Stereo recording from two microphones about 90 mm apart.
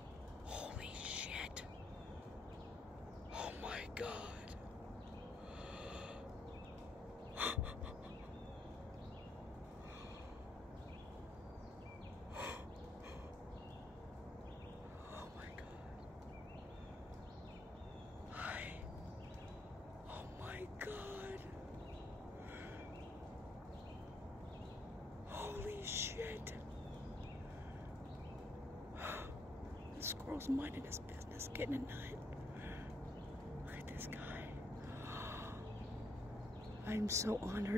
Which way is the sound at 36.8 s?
30° right (ahead or behind).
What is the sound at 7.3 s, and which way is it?
Gasp, 15° right (ahead or behind).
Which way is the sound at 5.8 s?
10° right (ahead or behind).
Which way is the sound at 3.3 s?
10° right (ahead or behind).